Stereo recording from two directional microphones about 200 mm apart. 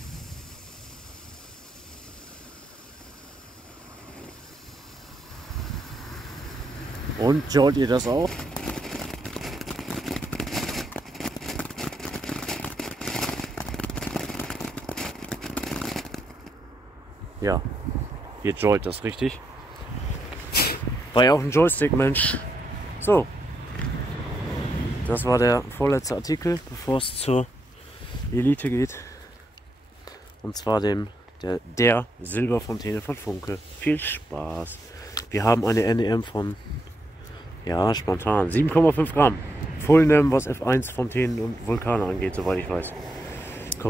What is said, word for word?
Und schaut ihr das auch? Ja, ihr jolt das richtig. War ja auch ein Joystick, Mensch. So, das war der vorletzte Artikel, bevor es zur Elite geht. Und zwar dem der, der Silberfontäne von Funke. Viel Spaß. Wir haben eine N E M von, ja, spontan sieben Komma fünf Gramm. Full N E M, was F eins Fontänen und Vulkane angeht, soweit ich weiß.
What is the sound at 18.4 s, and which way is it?
Speech, 10° right (ahead or behind).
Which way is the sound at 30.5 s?
20° left (ahead or behind).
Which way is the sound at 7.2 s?
20° right (ahead or behind).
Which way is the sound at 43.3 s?
10° left (ahead or behind).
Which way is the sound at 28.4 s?
10° left (ahead or behind).